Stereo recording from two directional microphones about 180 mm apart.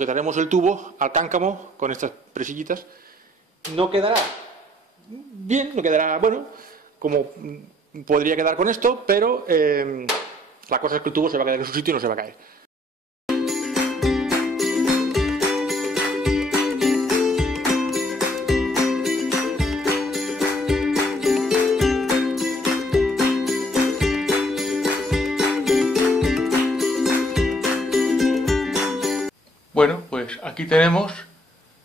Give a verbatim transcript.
Sujetaremos el tubo al cáncamo con estas presillitas. No quedará bien, no quedará, bueno, como podría quedar con esto, pero eh, la cosa es que el tubo se va a quedar en su sitio y no se va a caer. Bueno, pues aquí tenemos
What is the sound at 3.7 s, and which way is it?
Speech, 30° right (ahead or behind).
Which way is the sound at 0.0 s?
45° right (ahead or behind).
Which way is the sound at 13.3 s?
Centre (ahead or behind).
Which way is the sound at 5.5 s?
45° right (ahead or behind).